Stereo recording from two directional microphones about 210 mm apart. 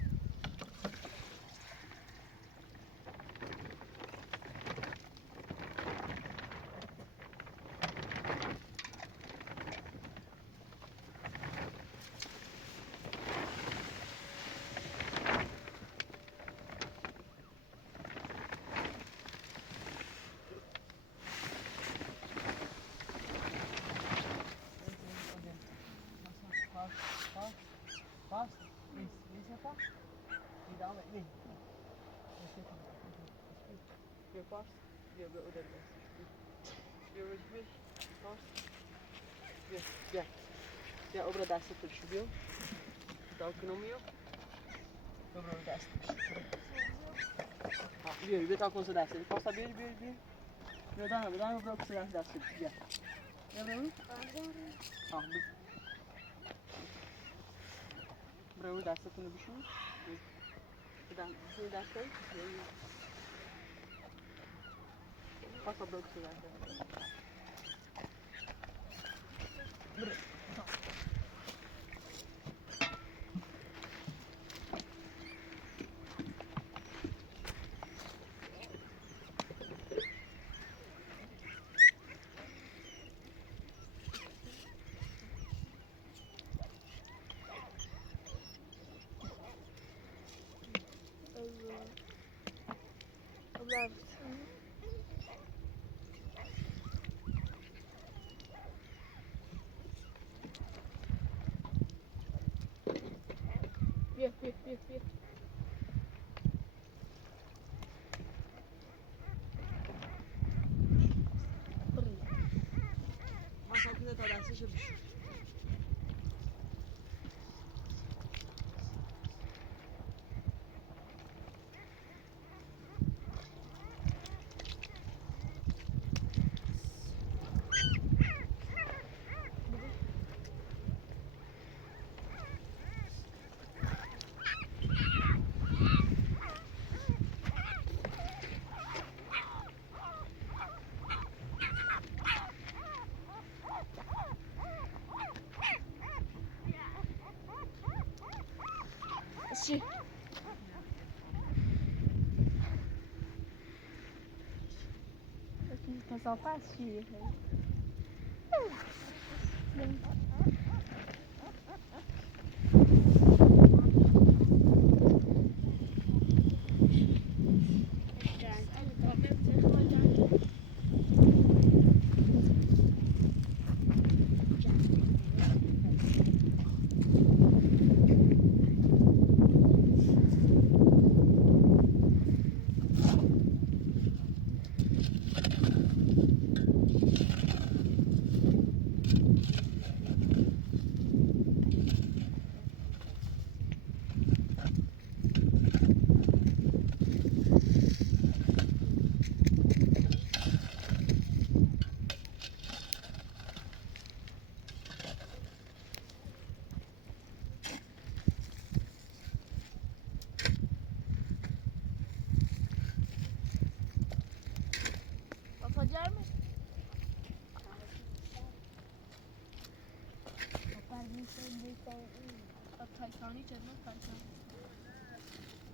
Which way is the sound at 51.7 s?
10° left (ahead or behind).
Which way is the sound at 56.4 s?
10° right (ahead or behind).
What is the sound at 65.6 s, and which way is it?
Speech, 10° right (ahead or behind).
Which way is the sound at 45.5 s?
Centre (ahead or behind).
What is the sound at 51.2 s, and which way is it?
Speech, 5° right (ahead or behind).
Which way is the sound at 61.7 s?
15° right (ahead or behind).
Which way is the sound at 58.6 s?
5° right (ahead or behind).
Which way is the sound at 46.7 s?
55° right (ahead or behind).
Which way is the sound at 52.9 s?
35° right (ahead or behind).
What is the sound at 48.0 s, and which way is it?
Speech, 5° left (ahead or behind).